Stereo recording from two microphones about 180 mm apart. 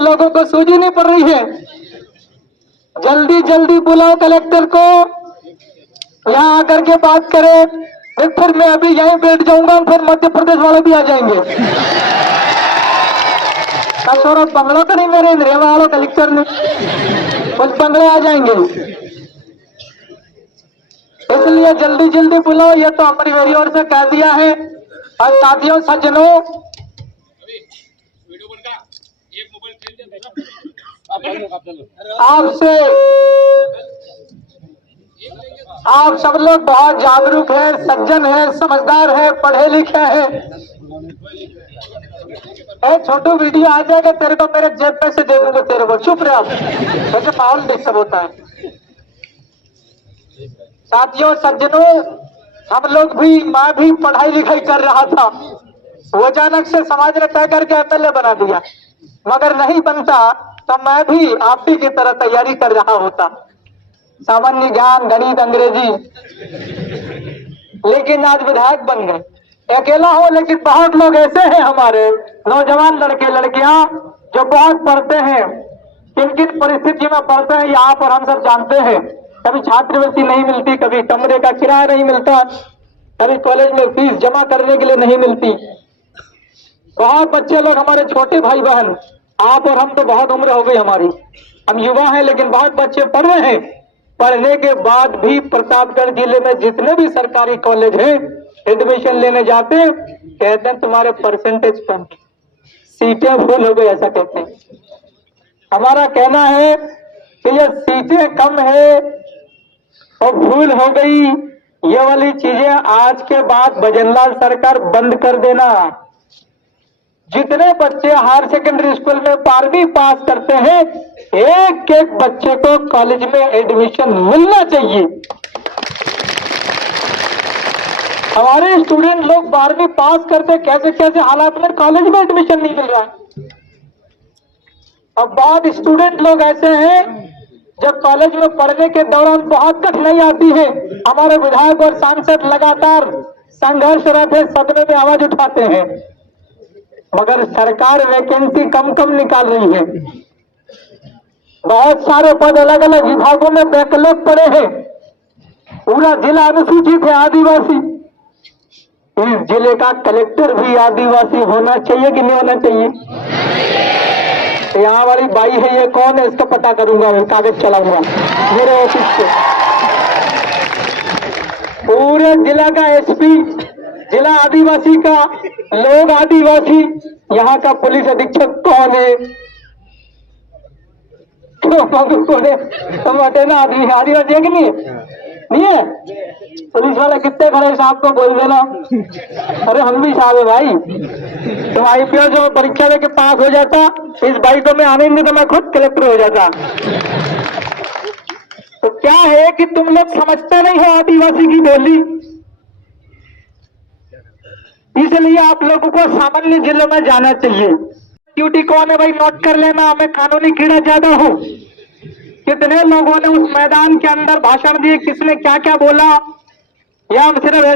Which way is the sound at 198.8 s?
45° left (ahead or behind).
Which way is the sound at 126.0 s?
45° right (ahead or behind).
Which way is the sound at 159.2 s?
35° left (ahead or behind).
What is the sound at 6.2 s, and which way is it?
A man's voice, 30° left (ahead or behind).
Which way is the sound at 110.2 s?
40° left (ahead or behind).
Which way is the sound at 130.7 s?
35° left (ahead or behind).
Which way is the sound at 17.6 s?
30° left (ahead or behind).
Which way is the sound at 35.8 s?
30° left (ahead or behind).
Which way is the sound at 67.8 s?
35° left (ahead or behind).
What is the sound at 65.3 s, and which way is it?
Speech, 25° left (ahead or behind).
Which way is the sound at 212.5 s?
45° left (ahead or behind).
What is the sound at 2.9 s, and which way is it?
A man's voice, 30° left (ahead or behind).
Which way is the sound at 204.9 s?
45° left (ahead or behind).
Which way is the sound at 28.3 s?
40° right (ahead or behind).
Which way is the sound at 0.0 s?
30° left (ahead or behind).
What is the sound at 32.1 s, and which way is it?
A man's voice, 30° left (ahead or behind).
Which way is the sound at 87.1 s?
35° left (ahead or behind).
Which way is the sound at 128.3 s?
35° left (ahead or behind).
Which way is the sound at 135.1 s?
35° left (ahead or behind).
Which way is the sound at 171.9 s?
40° left (ahead or behind).